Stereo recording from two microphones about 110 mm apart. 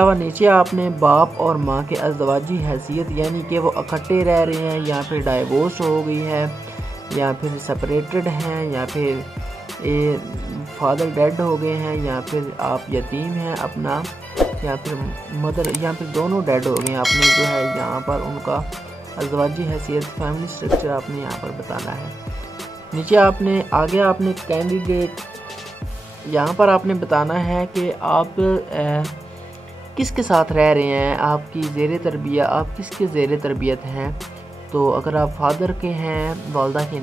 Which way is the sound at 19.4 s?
25° right (ahead or behind).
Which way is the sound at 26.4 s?
5° right (ahead or behind).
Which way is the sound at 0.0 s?
15° right (ahead or behind).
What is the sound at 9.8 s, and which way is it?
Speech, 20° right (ahead or behind).